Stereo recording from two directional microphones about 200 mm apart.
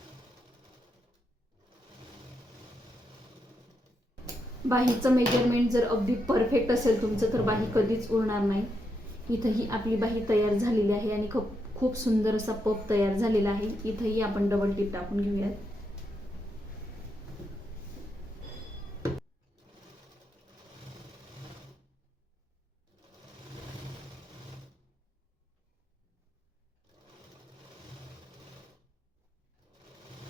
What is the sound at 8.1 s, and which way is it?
A woman's voice, 10° right (ahead or behind).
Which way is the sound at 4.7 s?
15° right (ahead or behind).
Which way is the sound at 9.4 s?
15° right (ahead or behind).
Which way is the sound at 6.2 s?
15° right (ahead or behind).